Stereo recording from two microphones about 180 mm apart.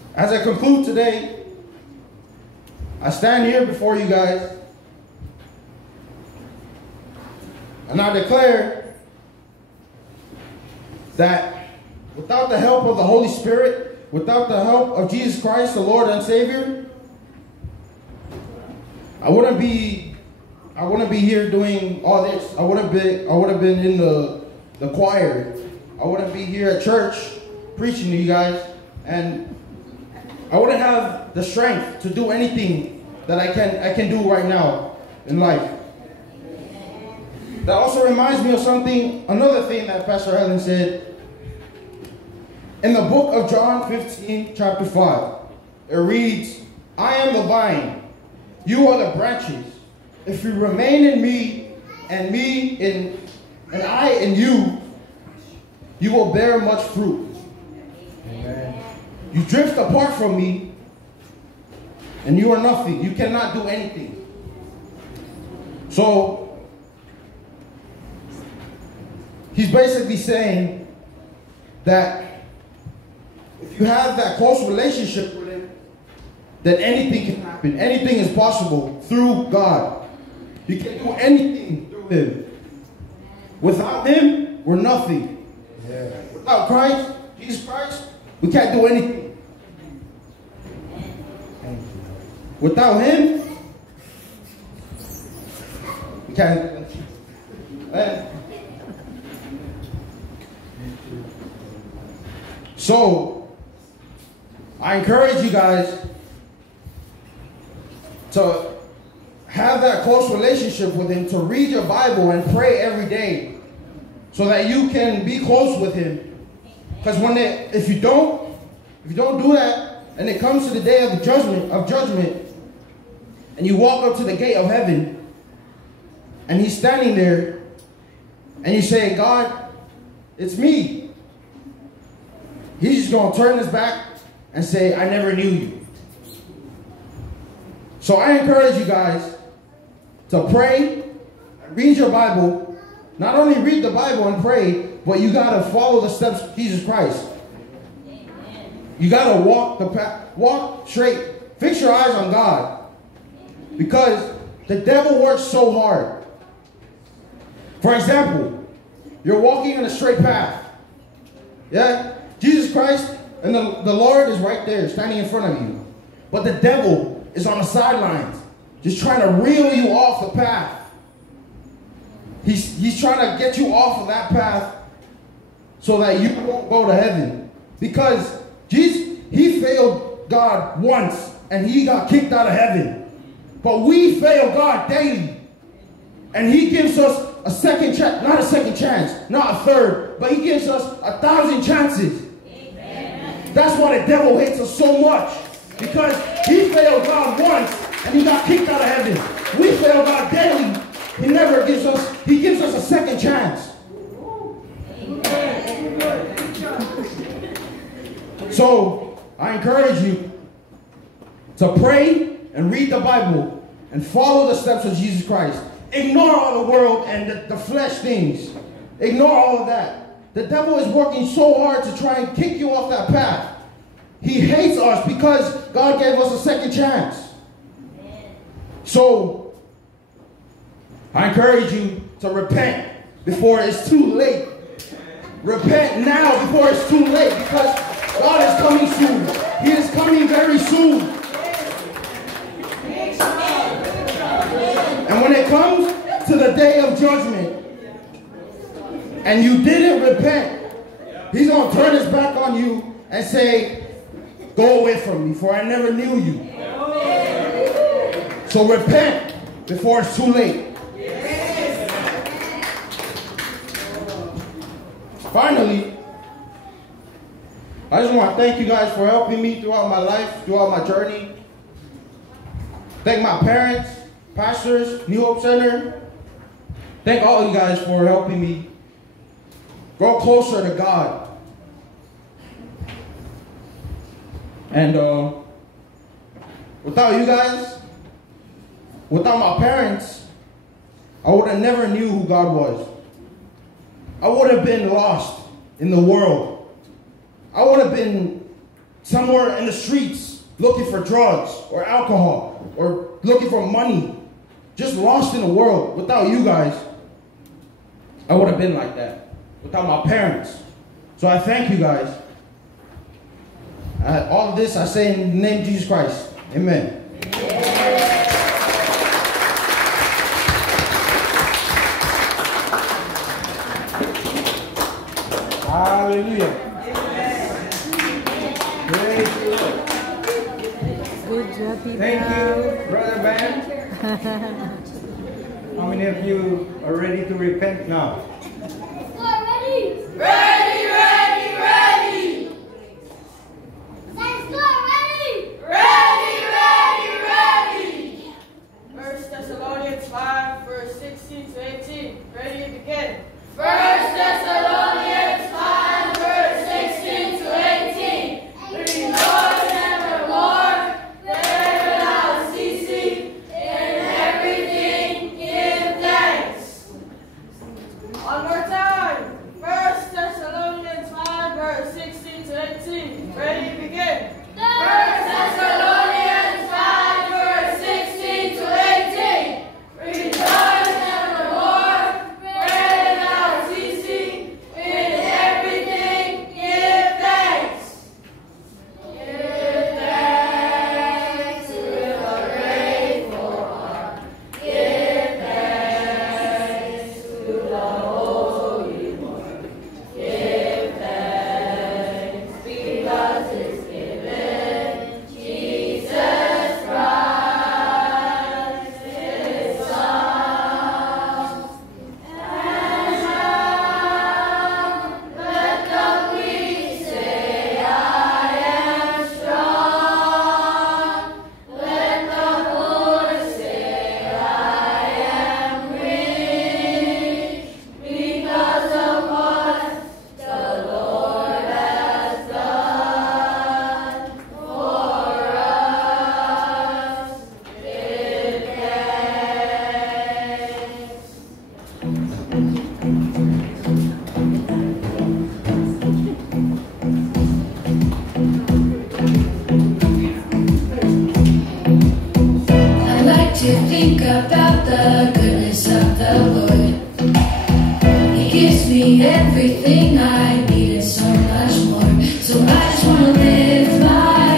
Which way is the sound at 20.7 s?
60° left (ahead or behind).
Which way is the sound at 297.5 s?
60° left (ahead or behind).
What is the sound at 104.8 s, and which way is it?
A man's voice, 65° left (ahead or behind).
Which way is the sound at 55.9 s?
60° left (ahead or behind).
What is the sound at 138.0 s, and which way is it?
A man's voice, 60° left (ahead or behind).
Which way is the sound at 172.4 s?
60° left (ahead or behind).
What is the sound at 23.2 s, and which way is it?
Speech, 60° left (ahead or behind).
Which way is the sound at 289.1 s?
60° left (ahead or behind).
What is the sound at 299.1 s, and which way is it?
A man's voice, 60° left (ahead or behind).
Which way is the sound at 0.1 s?
60° left (ahead or behind).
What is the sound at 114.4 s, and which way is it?
A man's voice, 60° left (ahead or behind).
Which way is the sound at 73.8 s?
60° left (ahead or behind).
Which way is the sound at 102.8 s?
60° left (ahead or behind).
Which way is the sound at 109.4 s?
60° left (ahead or behind).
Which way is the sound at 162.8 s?
70° left (ahead or behind).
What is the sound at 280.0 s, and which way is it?
A man's voice, 60° left (ahead or behind).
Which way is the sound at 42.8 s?
60° left (ahead or behind).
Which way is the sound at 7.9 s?
60° left (ahead or behind).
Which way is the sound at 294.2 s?
60° left (ahead or behind).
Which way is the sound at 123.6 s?
60° left (ahead or behind).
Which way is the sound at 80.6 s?
60° left (ahead or behind).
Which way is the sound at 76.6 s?
60° left (ahead or behind).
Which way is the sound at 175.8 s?
60° left (ahead or behind).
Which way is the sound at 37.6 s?
60° left (ahead or behind).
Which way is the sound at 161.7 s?
60° left (ahead or behind).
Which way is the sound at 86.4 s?
60° left (ahead or behind).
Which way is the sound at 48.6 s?
60° left (ahead or behind).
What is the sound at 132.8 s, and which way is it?
A man's voice, 60° left (ahead or behind).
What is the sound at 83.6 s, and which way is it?
A man's voice, 60° left (ahead or behind).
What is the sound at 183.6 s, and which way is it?
Speech, 60° left (ahead or behind).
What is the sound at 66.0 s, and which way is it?
A man's voice, 60° left (ahead or behind).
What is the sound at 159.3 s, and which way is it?
A man's voice, 60° left (ahead or behind).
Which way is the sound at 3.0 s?
60° left (ahead or behind).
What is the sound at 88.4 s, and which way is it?
A man's voice, 60° left (ahead or behind).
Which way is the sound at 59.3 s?
60° left (ahead or behind).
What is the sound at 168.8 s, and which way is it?
Speech, 60° left (ahead or behind).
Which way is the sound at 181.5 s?
60° left (ahead or behind).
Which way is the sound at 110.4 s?
60° left (ahead or behind).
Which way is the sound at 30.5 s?
60° left (ahead or behind).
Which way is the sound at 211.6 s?
60° left (ahead or behind).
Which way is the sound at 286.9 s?
60° left (ahead or behind).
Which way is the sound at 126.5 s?
60° left (ahead or behind).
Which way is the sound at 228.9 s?
60° left (ahead or behind).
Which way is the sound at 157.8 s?
60° left (ahead or behind).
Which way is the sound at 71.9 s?
60° left (ahead or behind).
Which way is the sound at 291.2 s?
60° left (ahead or behind).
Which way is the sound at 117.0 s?
60° left (ahead or behind).